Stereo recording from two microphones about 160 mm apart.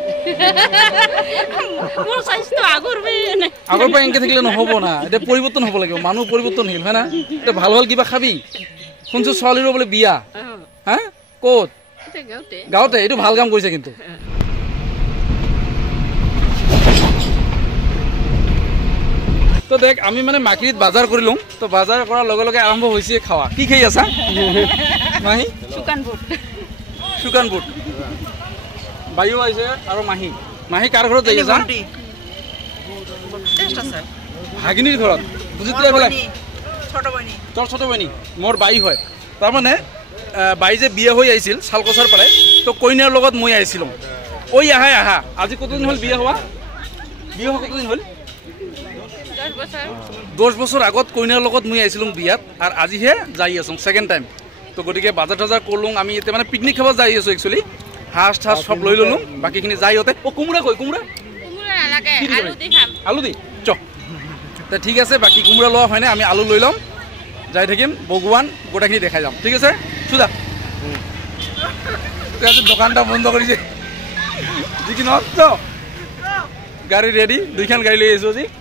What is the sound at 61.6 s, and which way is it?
Speech, 10° left (ahead or behind).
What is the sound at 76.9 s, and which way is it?
A man's voice, 20° right (ahead or behind).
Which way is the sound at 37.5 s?
25° right (ahead or behind).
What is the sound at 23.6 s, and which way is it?
Speech, 15° right (ahead or behind).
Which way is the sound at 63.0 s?
10° right (ahead or behind).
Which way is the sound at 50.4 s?
15° right (ahead or behind).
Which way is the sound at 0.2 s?
65° left (ahead or behind).